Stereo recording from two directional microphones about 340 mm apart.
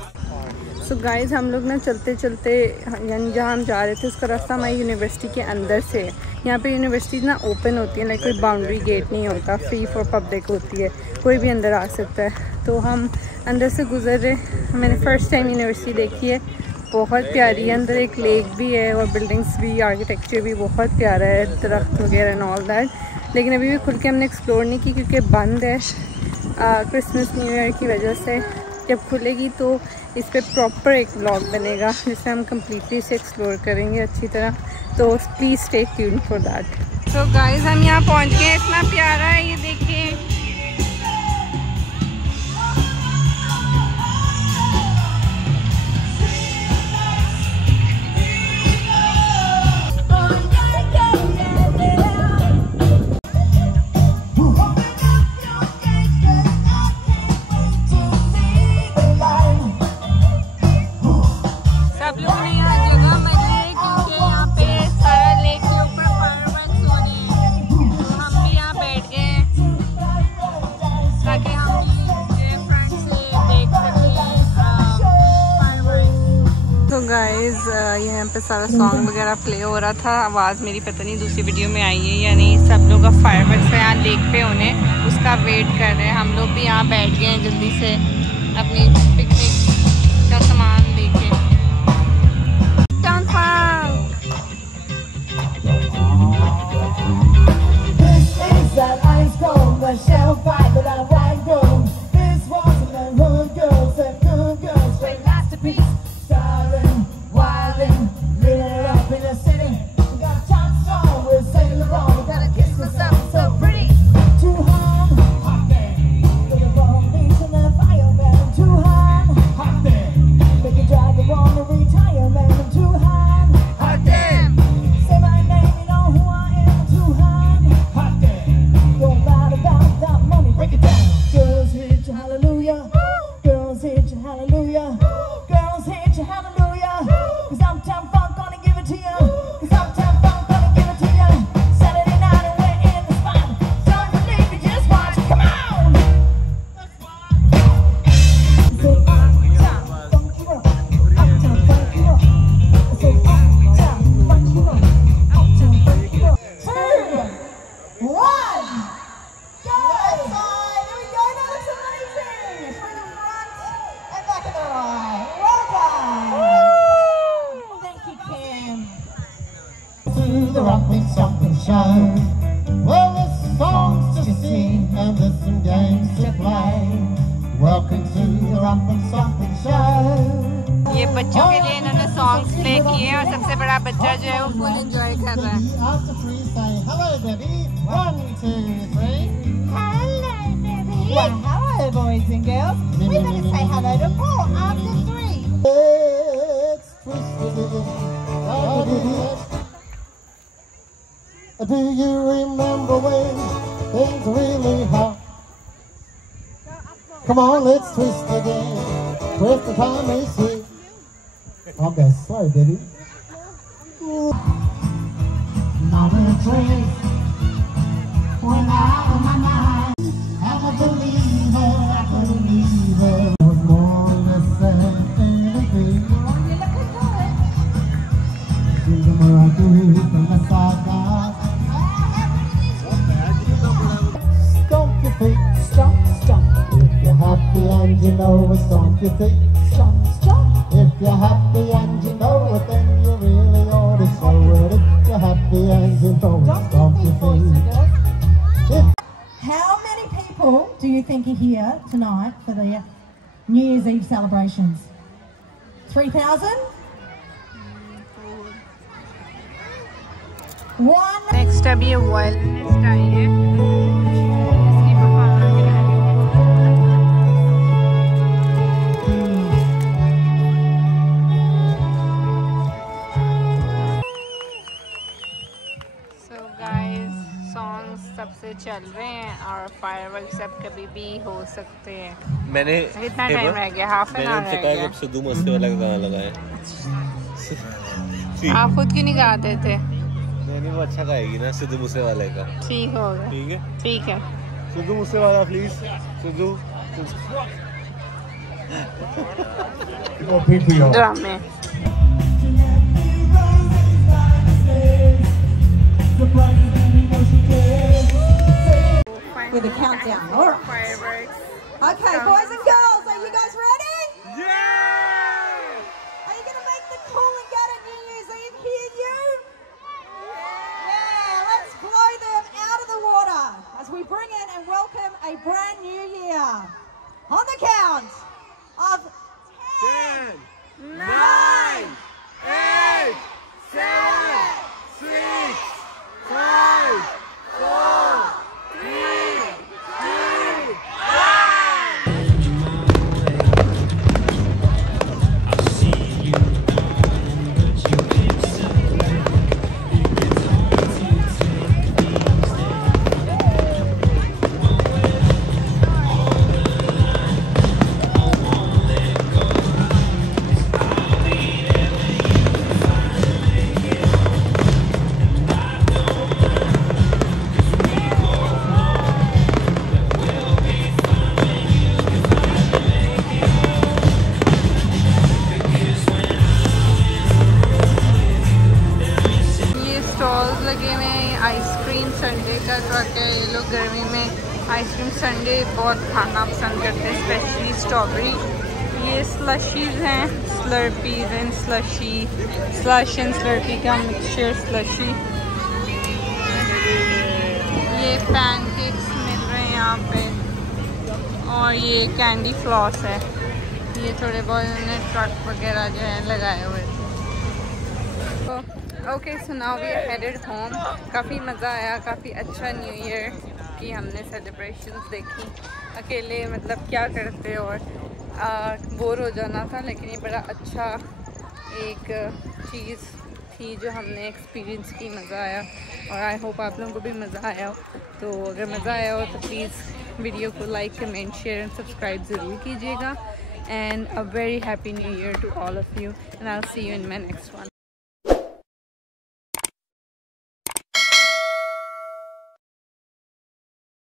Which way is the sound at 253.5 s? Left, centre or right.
Right.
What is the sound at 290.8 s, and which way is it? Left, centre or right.
A man's voice, right.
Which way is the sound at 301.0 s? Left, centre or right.
Centre.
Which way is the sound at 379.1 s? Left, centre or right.
Centre.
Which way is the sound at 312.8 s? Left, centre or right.
Right.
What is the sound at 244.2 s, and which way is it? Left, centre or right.
Music, centre.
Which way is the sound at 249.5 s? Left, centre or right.
Right.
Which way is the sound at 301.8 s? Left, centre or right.
Centre.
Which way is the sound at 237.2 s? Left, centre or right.
Centre.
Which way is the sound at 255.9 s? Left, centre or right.
Right.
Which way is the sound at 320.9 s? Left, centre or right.
Right.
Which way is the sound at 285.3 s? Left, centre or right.
Right.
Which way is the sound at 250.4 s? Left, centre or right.
Right.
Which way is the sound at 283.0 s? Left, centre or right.
Centre.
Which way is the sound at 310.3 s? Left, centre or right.
Right.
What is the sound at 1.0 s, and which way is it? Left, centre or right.
Speech, centre.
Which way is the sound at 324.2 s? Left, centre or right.
Right.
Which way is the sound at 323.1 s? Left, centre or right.
Right.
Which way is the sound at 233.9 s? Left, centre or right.
Centre.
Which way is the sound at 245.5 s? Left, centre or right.
Centre.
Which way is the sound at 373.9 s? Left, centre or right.
Centre.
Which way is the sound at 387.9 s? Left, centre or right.
Centre.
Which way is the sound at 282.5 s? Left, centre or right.
Right.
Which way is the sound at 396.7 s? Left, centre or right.
Right.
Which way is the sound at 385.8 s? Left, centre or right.
Centre.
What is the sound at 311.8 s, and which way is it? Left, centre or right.
Chatter, right.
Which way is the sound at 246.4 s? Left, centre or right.
Centre.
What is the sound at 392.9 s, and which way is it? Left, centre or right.
A woman's voice, centre.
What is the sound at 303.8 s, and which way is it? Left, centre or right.
Music, centre.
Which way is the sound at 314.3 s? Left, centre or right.
Left.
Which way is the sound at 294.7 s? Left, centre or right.
Right.